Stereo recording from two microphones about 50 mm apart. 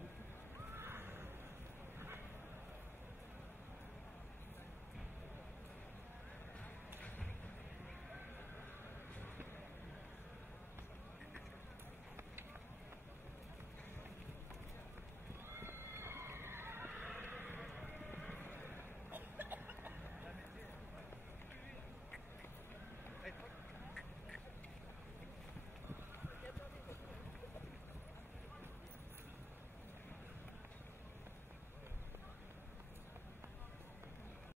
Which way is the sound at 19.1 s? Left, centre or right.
Right.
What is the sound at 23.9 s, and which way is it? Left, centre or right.
Duck, centre.